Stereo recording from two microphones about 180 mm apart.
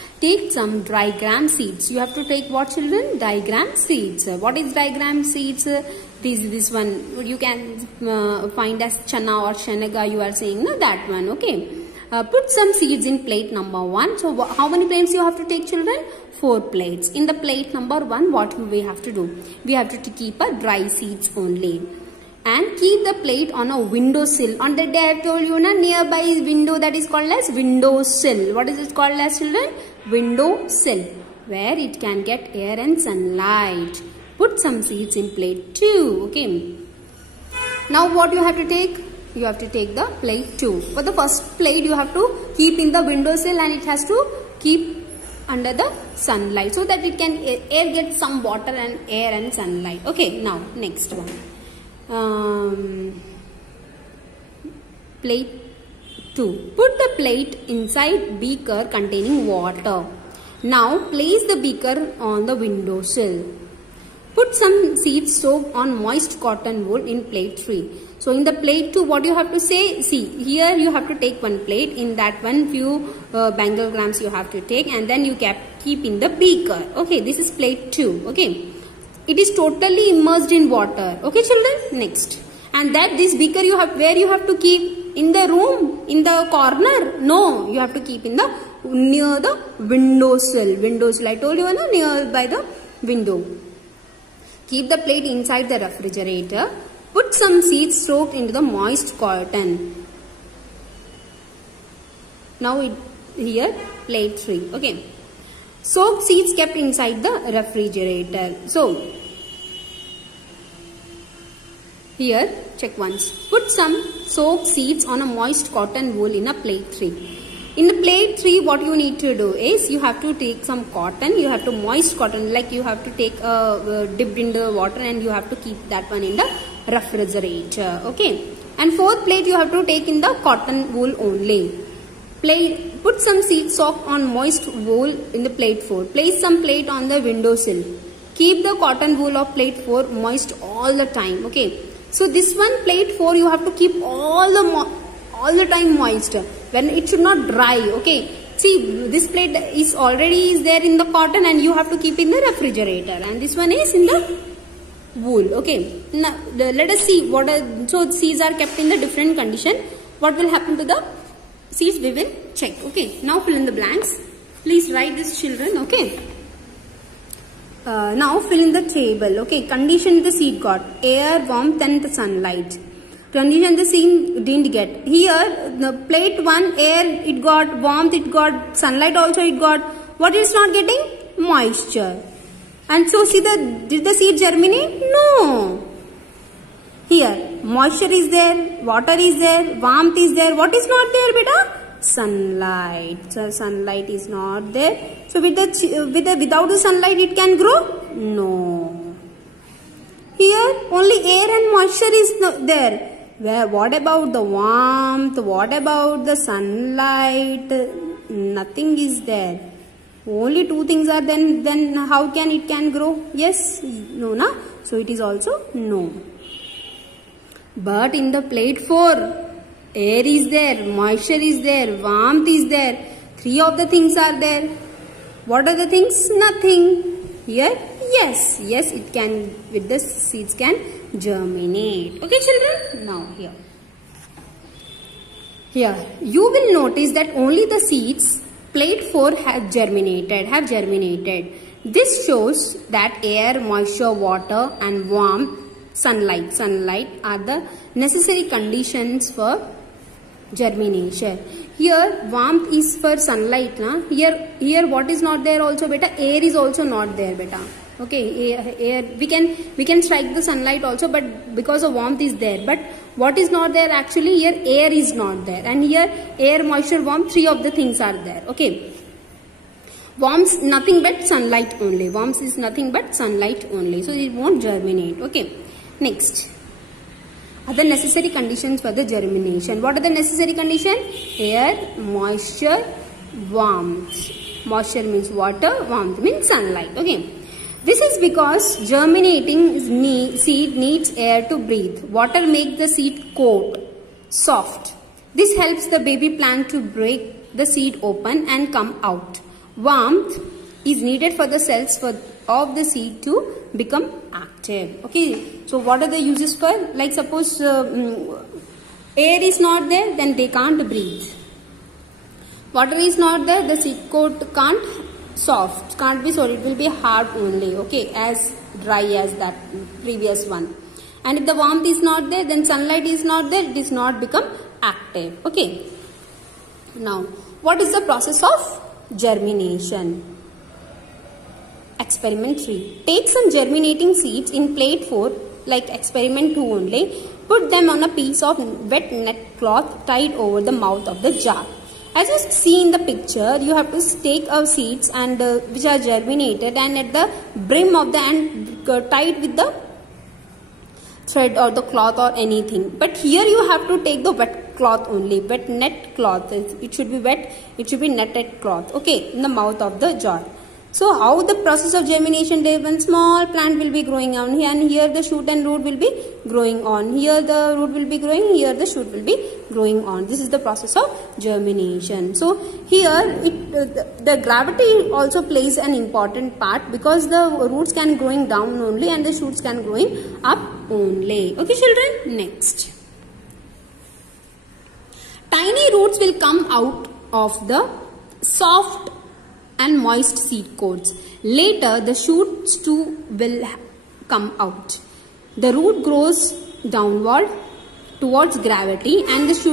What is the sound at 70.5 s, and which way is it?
A woman's voice, 25° right (ahead or behind).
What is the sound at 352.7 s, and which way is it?
A woman's voice, 25° right (ahead or behind).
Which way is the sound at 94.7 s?
20° right (ahead or behind).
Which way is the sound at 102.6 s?
20° right (ahead or behind).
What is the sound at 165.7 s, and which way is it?
A woman's voice, 20° right (ahead or behind).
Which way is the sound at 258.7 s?
25° right (ahead or behind).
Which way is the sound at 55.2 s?
25° right (ahead or behind).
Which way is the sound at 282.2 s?
20° right (ahead or behind).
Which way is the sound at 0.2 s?
25° right (ahead or behind).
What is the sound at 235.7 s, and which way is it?
A woman's voice, 25° right (ahead or behind).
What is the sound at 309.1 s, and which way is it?
A woman's voice, 35° right (ahead or behind).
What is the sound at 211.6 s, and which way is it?
A woman's voice, 15° right (ahead or behind).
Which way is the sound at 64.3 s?
20° right (ahead or behind).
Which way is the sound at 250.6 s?
25° right (ahead or behind).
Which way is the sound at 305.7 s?
25° right (ahead or behind).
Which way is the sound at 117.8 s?
25° right (ahead or behind).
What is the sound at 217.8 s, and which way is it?
A woman's voice, 25° right (ahead or behind).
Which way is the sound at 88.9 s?
15° right (ahead or behind).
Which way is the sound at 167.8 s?
15° right (ahead or behind).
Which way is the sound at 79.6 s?
25° right (ahead or behind).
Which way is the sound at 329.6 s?
20° right (ahead or behind).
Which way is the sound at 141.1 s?
25° right (ahead or behind).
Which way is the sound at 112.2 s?
25° right (ahead or behind).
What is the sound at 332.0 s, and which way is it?
A woman's voice, 25° right (ahead or behind).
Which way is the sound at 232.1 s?
30° right (ahead or behind).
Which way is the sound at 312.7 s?
25° right (ahead or behind).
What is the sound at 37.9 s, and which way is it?
A woman's voice, 20° right (ahead or behind).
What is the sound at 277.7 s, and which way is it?
A woman's voice, 20° right (ahead or behind).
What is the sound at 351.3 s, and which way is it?
A woman's voice, 20° right (ahead or behind).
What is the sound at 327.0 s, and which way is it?
A woman's voice, 25° right (ahead or behind).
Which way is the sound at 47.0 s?
25° right (ahead or behind).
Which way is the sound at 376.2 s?
25° right (ahead or behind).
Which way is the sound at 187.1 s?
15° right (ahead or behind).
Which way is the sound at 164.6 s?
35° right (ahead or behind).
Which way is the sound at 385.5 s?
30° right (ahead or behind).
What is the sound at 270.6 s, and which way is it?
A woman's voice, 25° right (ahead or behind).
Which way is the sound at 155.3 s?
30° right (ahead or behind).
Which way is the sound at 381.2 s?
35° right (ahead or behind).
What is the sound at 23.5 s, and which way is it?
A woman's voice, 20° right (ahead or behind).